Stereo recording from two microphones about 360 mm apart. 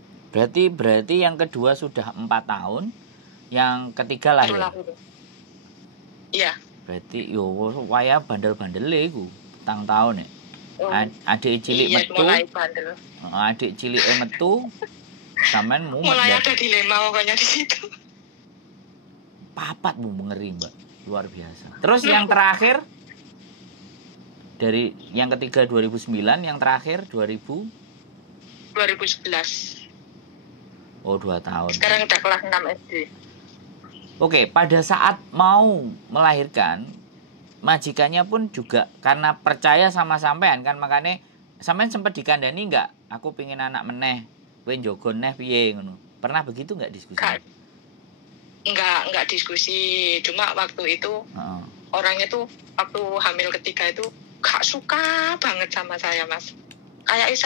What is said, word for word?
Berarti berarti yang kedua sudah empat tahun, yang ketiga lahir. Iya. Berarti yo waya bandel-bandele iku, petang tahun ya. Oh. Adik cilik iya, metu. Adik cilik metu. Sampean mumet. Mulai ada dilema pokoknya di situ. Papat Bu, ngeri Mbak. Luar biasa. Terus yang terakhir dari yang ketiga dua ribu sembilan, yang terakhir dua ribu dua ribu sebelas. Oh, dua tahun. Sekarang udah kelas enam S D. Oke, pada saat mau melahirkan, majikannya pun juga karena percaya sama sampean kan, makanya sampean sempat dikandani enggak? Aku pingin anak meneh. Kowe njogo neh piye ngono. Pernah begitu enggak diskusi? Enggak, enggak diskusi. Cuma waktu itu uh-uh. orangnya tuh waktu hamil ketiga itu gak suka banget sama saya, Mas. Kayak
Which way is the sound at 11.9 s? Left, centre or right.
Left.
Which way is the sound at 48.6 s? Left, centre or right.
Left.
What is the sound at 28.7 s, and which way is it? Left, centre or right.
Speech, left.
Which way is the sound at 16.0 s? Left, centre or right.
Left.